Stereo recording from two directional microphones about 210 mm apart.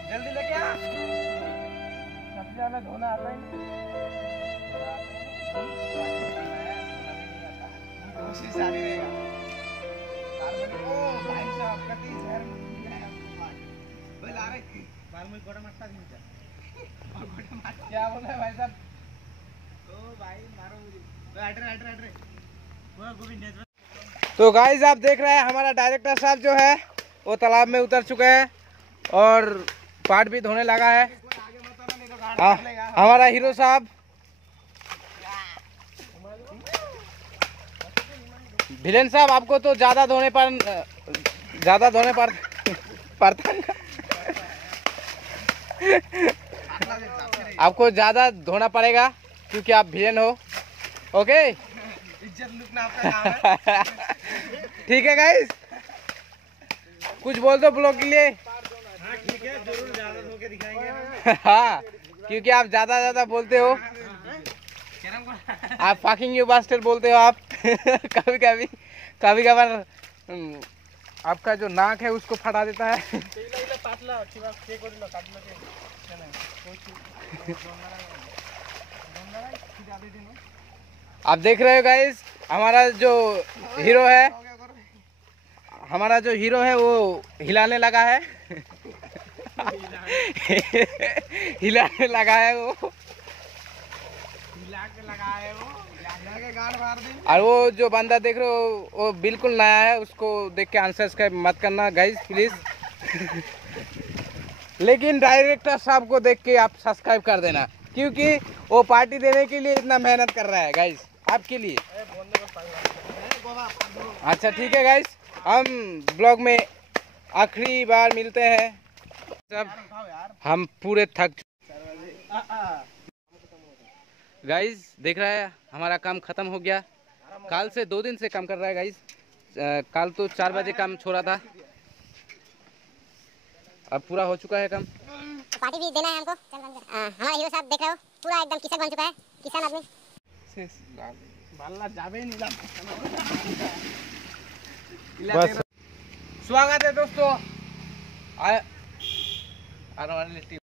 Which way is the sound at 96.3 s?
50° right (ahead or behind).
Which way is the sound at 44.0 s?
15° right (ahead or behind).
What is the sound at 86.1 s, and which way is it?
Speech, 5° right (ahead or behind).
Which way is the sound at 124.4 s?
5° right (ahead or behind).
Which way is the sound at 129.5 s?
5° right (ahead or behind).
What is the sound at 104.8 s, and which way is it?
Speech, 20° right (ahead or behind).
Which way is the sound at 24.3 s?
10° right (ahead or behind).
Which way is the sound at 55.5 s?
55° right (ahead or behind).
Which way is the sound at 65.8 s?
5° right (ahead or behind).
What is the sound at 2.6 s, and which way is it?
Speech, 20° right (ahead or behind).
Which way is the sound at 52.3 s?
65° right (ahead or behind).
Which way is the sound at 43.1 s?
15° right (ahead or behind).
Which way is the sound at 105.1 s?
5° right (ahead or behind).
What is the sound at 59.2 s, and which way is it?
Speech, 60° right (ahead or behind).